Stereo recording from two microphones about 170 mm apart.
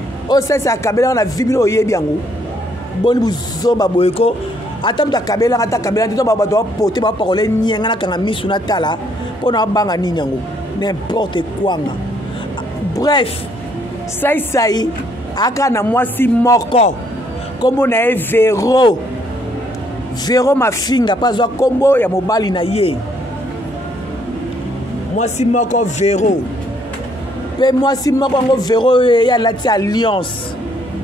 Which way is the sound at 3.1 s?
25° left (ahead or behind).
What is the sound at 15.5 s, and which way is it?
A man's voice, 15° left (ahead or behind).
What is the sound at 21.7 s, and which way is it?
A man's voice, 15° left (ahead or behind).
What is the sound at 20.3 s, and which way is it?
A man's voice, 15° left (ahead or behind).